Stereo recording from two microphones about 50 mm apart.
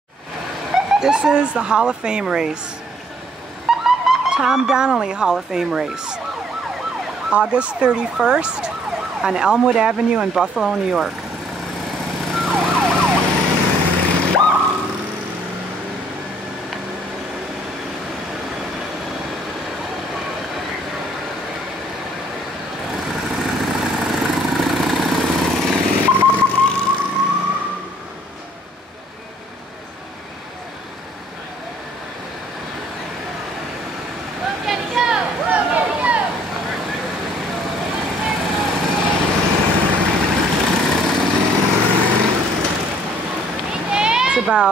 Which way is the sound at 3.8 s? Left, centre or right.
Centre.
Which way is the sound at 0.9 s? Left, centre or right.
Centre.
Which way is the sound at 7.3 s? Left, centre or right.
Right.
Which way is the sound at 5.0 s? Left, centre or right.
Centre.